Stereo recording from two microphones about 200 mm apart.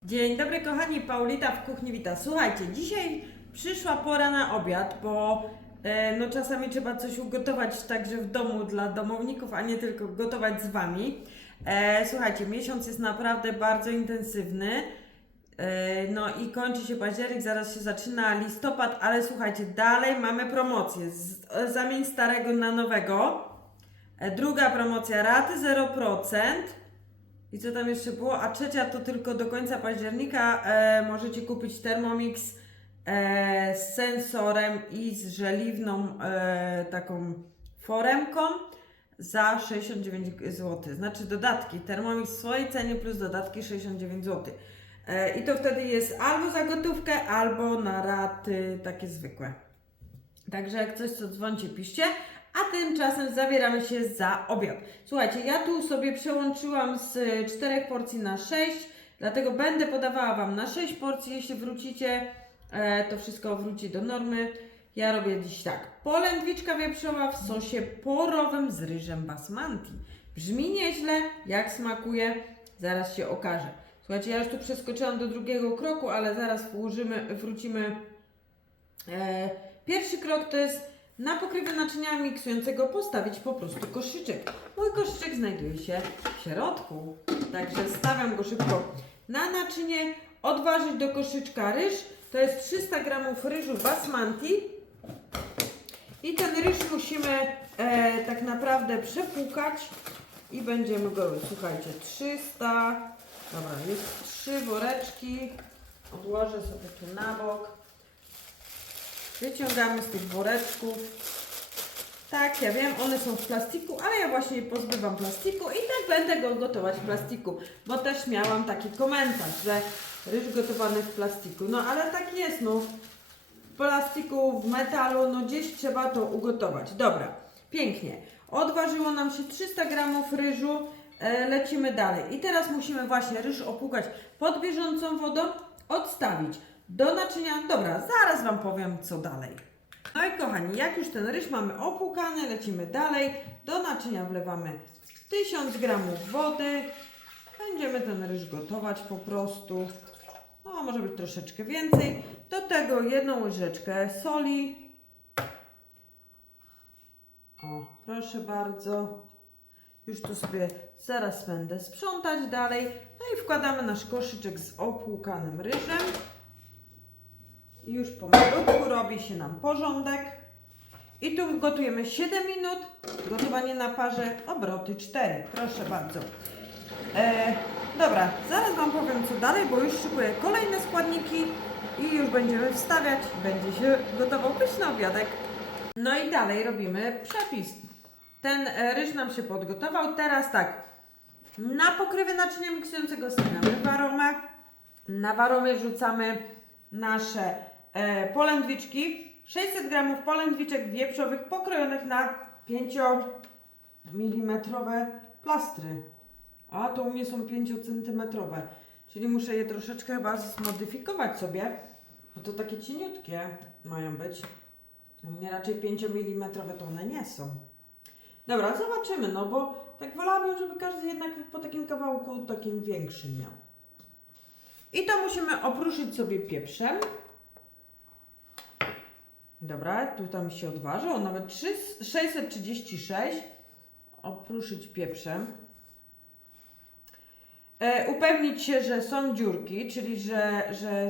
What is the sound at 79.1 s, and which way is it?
A woman's voice, 10° left (ahead or behind).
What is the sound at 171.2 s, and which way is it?
A woman's voice, 10° left (ahead or behind).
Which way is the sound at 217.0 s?
Centre (ahead or behind).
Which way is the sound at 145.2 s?
Centre (ahead or behind).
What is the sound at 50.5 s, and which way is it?
A woman's voice, 5° left (ahead or behind).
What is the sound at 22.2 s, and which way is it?
Speech, 15° left (ahead or behind).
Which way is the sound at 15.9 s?
10° left (ahead or behind).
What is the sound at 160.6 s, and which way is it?
A woman's voice, 10° left (ahead or behind).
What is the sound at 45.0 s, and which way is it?
A woman's voice, 10° left (ahead or behind).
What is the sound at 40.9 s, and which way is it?
Speech, 5° left (ahead or behind).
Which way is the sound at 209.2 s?
5° right (ahead or behind).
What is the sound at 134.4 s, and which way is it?
A woman's voice, 10° left (ahead or behind).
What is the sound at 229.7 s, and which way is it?
A woman's voice, 5° left (ahead or behind).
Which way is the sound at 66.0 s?
5° left (ahead or behind).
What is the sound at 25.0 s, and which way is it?
Speech, 15° left (ahead or behind).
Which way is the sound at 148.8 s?
Centre (ahead or behind).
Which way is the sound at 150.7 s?
Centre (ahead or behind).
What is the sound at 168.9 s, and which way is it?
Speech, 10° left (ahead or behind).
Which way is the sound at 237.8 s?
5° left (ahead or behind).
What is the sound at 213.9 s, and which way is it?
A woman's voice, 10° right (ahead or behind).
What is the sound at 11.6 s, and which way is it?
Speech, 10° left (ahead or behind).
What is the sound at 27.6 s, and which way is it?
Speech, 15° left (ahead or behind).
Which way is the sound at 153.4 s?
10° left (ahead or behind).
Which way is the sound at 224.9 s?
5° left (ahead or behind).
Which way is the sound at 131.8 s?
10° left (ahead or behind).